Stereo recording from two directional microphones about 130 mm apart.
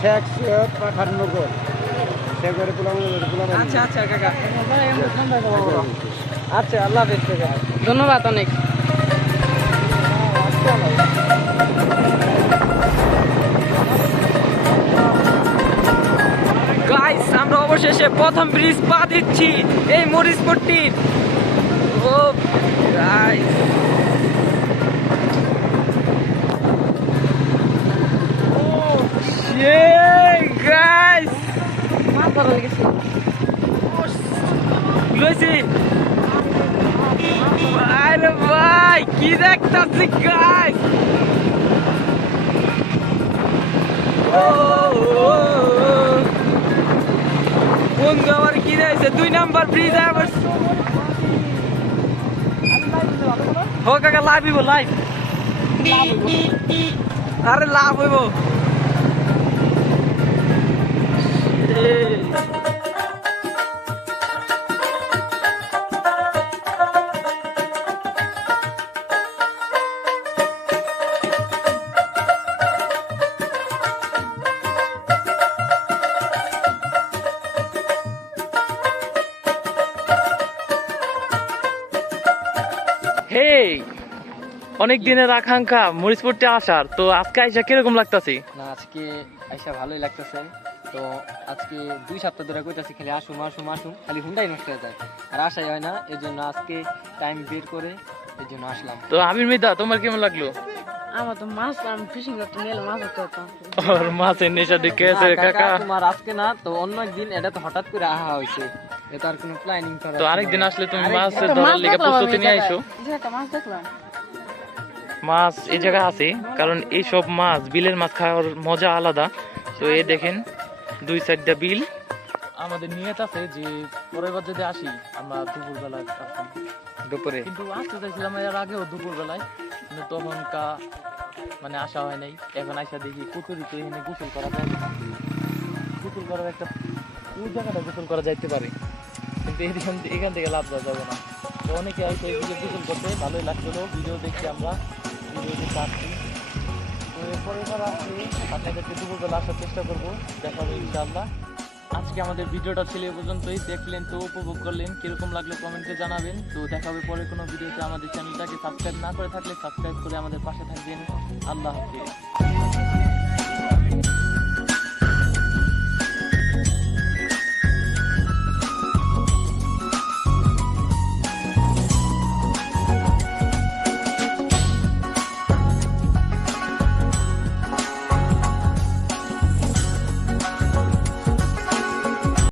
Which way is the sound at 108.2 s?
20° left (ahead or behind).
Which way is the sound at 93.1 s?
60° left (ahead or behind).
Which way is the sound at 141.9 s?
55° left (ahead or behind).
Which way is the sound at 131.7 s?
Centre (ahead or behind).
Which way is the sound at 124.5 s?
30° left (ahead or behind).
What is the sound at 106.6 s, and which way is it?
Speech, centre (ahead or behind).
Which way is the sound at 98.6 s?
20° left (ahead or behind).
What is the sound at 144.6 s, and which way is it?
Speech, centre (ahead or behind).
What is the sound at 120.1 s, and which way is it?
Speech, centre (ahead or behind).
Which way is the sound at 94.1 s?
90° left.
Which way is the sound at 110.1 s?
25° left (ahead or behind).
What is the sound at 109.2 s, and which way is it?
Speech, 60° left (ahead or behind).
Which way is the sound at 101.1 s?
Centre (ahead or behind).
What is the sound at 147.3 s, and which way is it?
Speech, centre (ahead or behind).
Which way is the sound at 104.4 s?
50° left (ahead or behind).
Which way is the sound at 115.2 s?
20° left (ahead or behind).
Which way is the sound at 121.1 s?
20° left (ahead or behind).